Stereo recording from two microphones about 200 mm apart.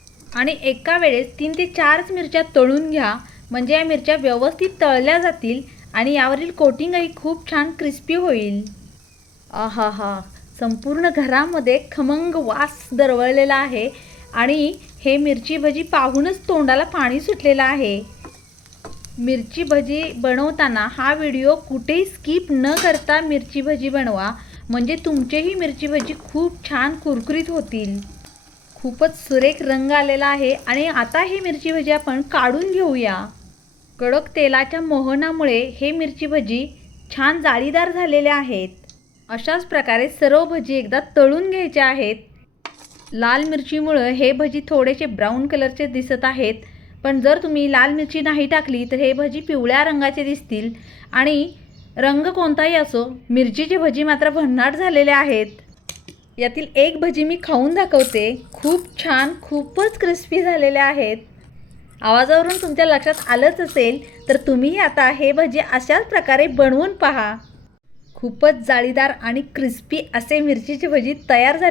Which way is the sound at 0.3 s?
Centre (ahead or behind).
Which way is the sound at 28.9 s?
Centre (ahead or behind).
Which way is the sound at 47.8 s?
5° left (ahead or behind).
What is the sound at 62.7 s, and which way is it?
A woman's voice, 5° right (ahead or behind).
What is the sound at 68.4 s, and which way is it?
A woman's voice, centre (ahead or behind).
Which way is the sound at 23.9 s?
Centre (ahead or behind).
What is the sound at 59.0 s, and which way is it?
A woman's voice, centre (ahead or behind).